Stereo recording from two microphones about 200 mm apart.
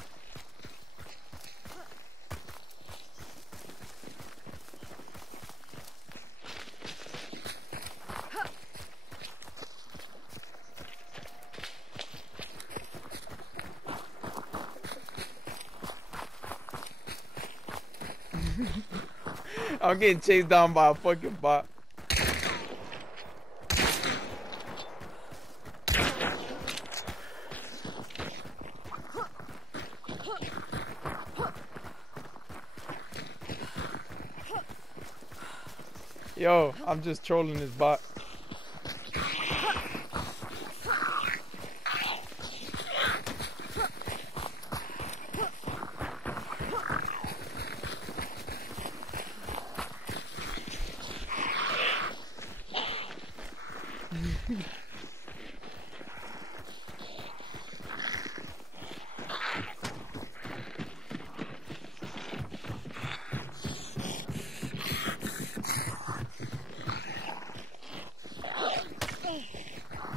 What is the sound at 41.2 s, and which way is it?
Dog, 50° left (ahead or behind).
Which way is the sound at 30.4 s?
60° left (ahead or behind).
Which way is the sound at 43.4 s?
60° left (ahead or behind).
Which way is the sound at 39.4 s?
35° left (ahead or behind).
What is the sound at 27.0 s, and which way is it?
Walk, 10° left (ahead or behind).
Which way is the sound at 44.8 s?
35° left (ahead or behind).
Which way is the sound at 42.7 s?
65° left (ahead or behind).